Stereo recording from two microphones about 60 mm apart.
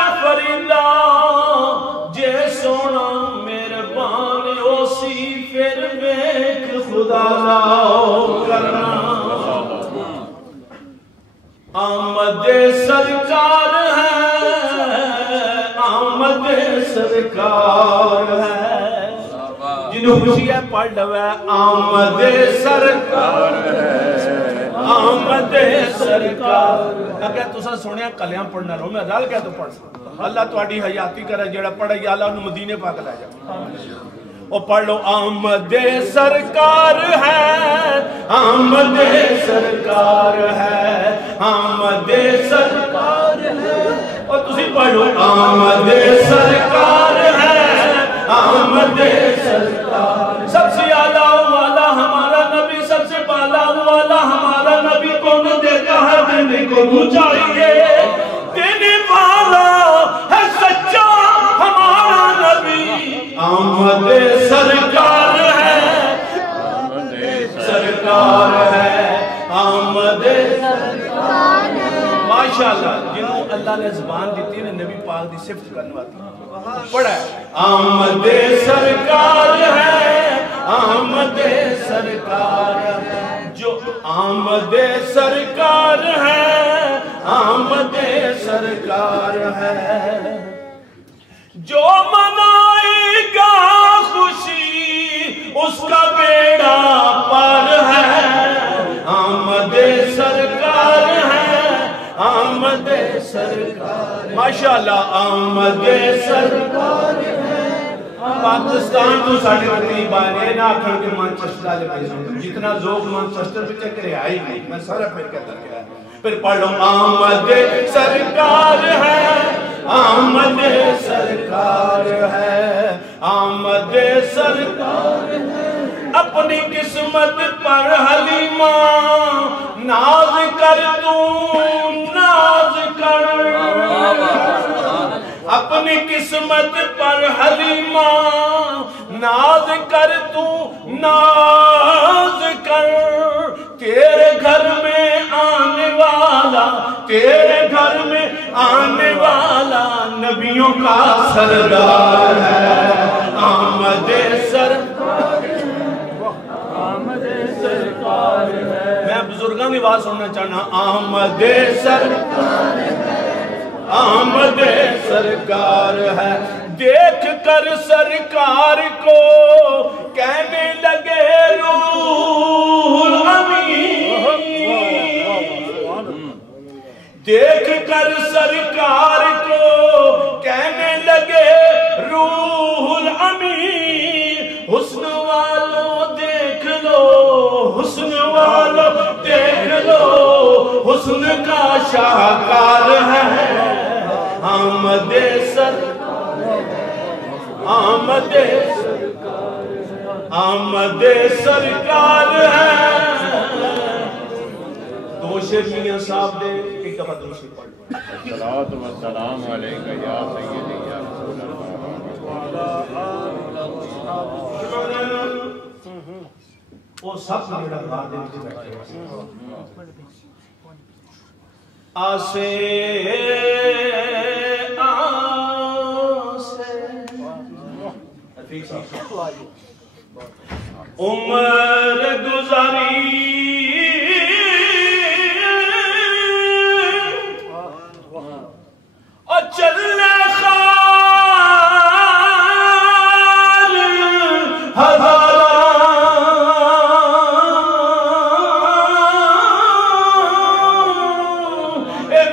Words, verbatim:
फरीदा जे सोना मेहरबान ओसी फिर वेख खुदा करना आमद सरकार है आमद सरकार है जिन्हों खुशी है पढ़ लवे आमद सरकार है आमद सरकार अगर तुसा सुनिया कलियां पढ़ना रो मैं रल के तो पढ़ अल्लाह तुहाडी हयाती करे जेड़ा पढ़े अल्लाह उन्हें मदीने पाक ला जा ओ पढ़ लो आमद सरकार है आमद सरकार है आमद सरकार है और तुसी पढ़ लो आमद सरकार है आमद सरकार सबसे आला वाला हमारा नबी सबसे बाला वाला हमारा नबी कौन देता है देने को चाहिए देने वाला है सच्चा हमारा नबी आमद सरकार है आमद सरकार है आमद सरकार है माशाअल्लाह जिन्हों अल्लाह ने ज़ुबान दी ने नबी पाक दी सिफत करने वाली पढ़ा आमद सरकार है आमद सरकार जो आमद सरकार है आमद सरकार है जो मनाएगा खुशी उसका बेड़ा पार है आमद सरकार है आमद सरकार माशाअल्लाह आमद सरकार है पाकिस्तान तो साढ़े करीब आने ना आखर के मन चश्ता ले जितना जोग मन चश्तर पे करे आई नहीं मैं सारा फिर कहता गया फिर पढ़ो आमद सरकार है आमद सरकार है आमद सरकार है अपनी किस्मत पर हलीमा नाज कर तू नाज कर अपनी किस्मत पर हलीमा नाज कर तू नाज कर तेरे घर में आने वाला तेरे घर में आने वाला नबियों का सरदार है आमद सरकार आमद सरकार है मैं बुजुर्गों की बात सुनना चाहना आमद सरकार है आमद सरकार है देख कर सरकार को कहने लगे रूहुल अमीन देख कर सरकार को कहने लगे रूहुल अमीन हुस्न वालों देख लो हुस्न वालों देख लो हुस्न का शाहकार है आमद सरकार आमद सरकार आमद सरकार है दो शेर मियां साहब दे एक दफा दूसरी पढ़ सलात व सलाम अलैका या सय्यदी या रसूल अल्लाह वो सब जेड़ा बात दे विच बैठे आसे आसे उम्र गुजारी और चलने खाल हजारा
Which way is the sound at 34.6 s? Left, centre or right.
Centre.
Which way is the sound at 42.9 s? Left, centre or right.
Left.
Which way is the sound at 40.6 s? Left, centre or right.
Centre.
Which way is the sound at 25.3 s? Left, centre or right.
Centre.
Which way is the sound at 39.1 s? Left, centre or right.
Centre.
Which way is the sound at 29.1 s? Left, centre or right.
Centre.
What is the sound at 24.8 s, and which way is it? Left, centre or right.
Chant, centre.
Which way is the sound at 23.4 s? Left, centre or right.
Right.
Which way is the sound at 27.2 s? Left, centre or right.
Centre.